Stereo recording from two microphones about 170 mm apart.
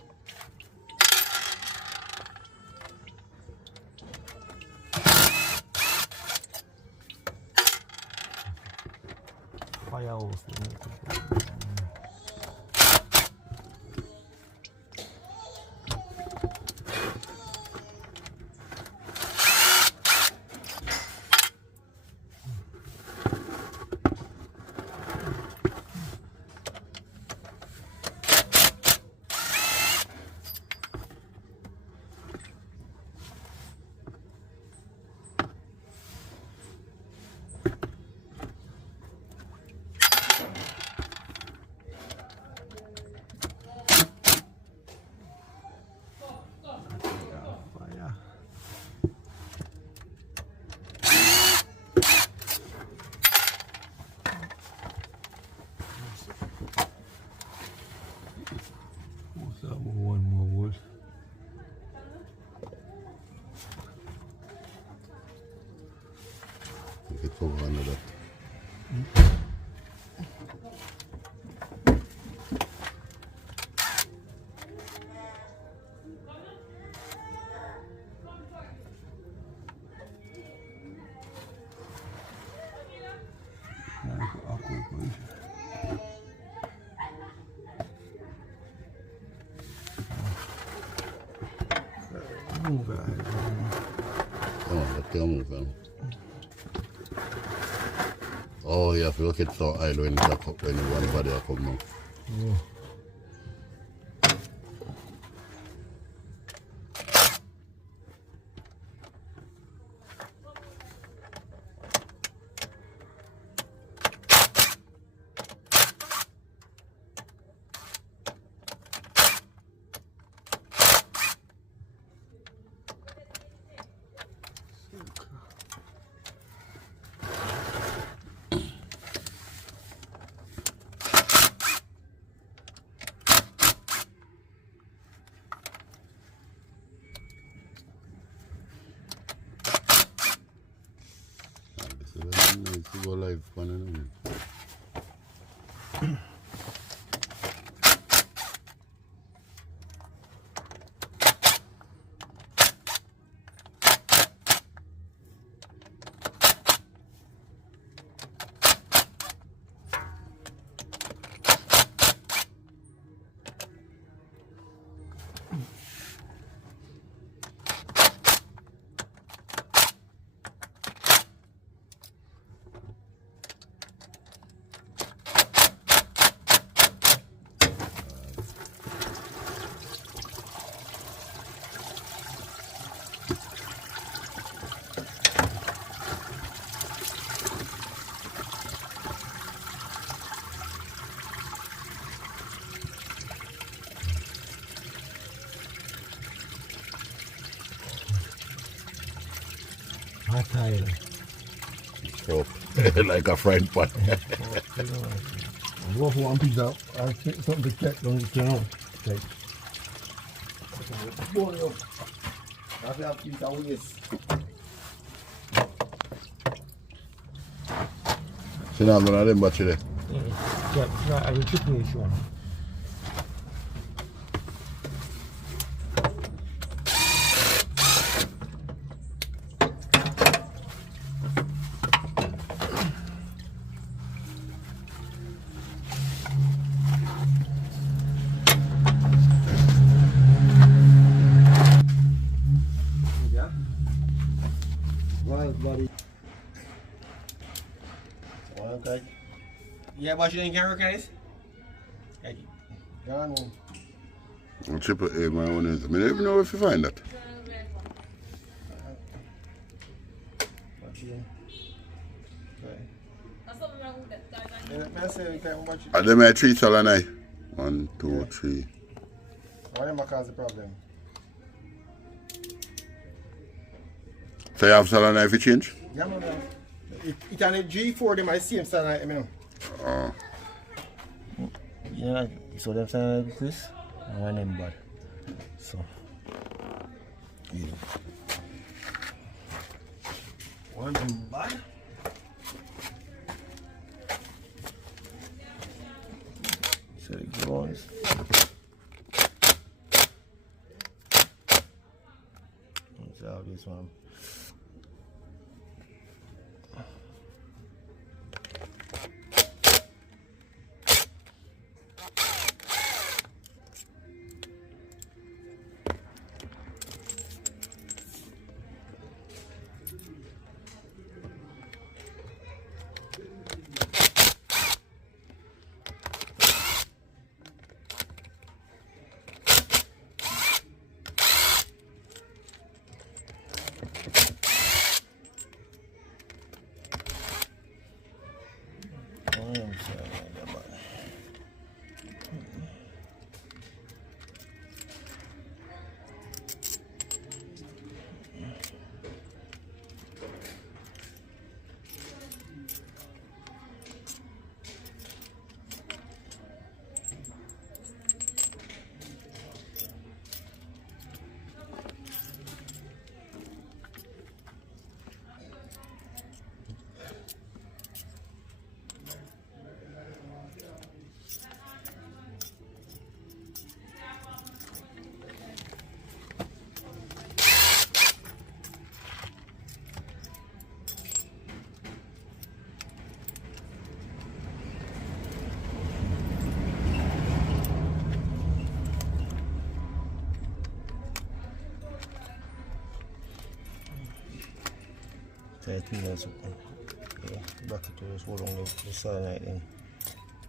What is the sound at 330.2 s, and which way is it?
Drill, 20° right (ahead or behind).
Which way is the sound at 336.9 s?
20° right (ahead or behind).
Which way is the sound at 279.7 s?
10° right (ahead or behind).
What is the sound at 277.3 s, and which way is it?
Speech, 75° right (ahead or behind).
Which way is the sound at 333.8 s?
35° right (ahead or behind).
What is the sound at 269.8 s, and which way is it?
Speech, 65° right (ahead or behind).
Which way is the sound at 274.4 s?
10° right (ahead or behind).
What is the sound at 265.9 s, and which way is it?
Speech, 15° right (ahead or behind).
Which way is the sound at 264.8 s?
60° right (ahead or behind).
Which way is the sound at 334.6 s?
40° right (ahead or behind).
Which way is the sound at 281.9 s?
5° right (ahead or behind).